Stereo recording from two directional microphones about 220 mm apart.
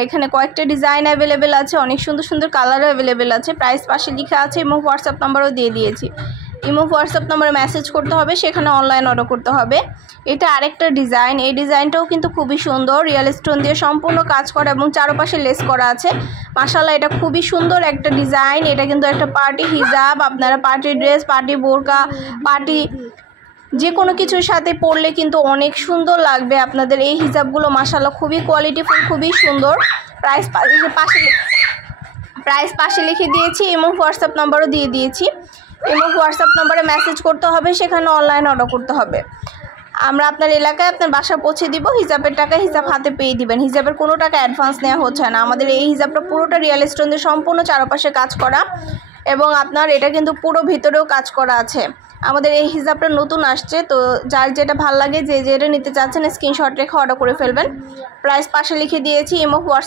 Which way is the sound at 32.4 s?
15° right (ahead or behind).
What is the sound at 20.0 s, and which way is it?
A woman's voice, 15° right (ahead or behind).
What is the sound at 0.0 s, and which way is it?
A woman's voice, 15° right (ahead or behind).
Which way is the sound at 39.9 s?
20° right (ahead or behind).